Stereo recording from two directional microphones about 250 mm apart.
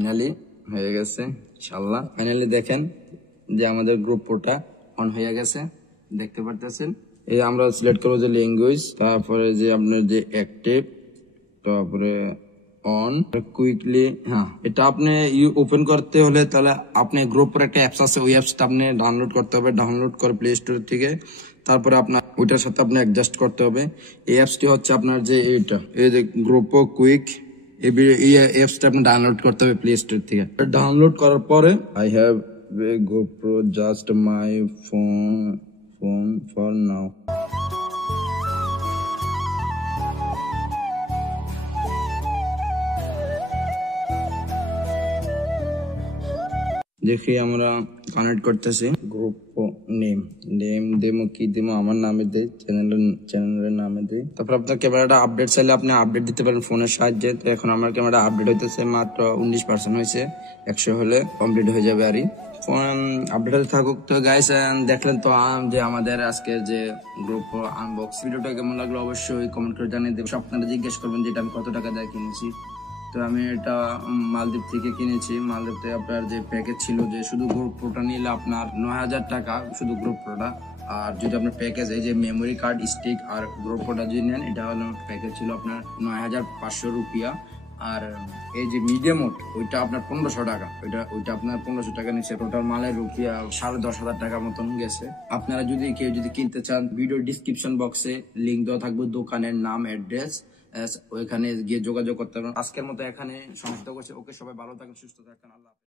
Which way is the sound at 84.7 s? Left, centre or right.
Centre.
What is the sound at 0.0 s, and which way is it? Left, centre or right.
Speech, centre.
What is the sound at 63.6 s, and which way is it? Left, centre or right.
A man's voice, right.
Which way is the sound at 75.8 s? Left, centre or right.
Centre.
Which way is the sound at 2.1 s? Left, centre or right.
Right.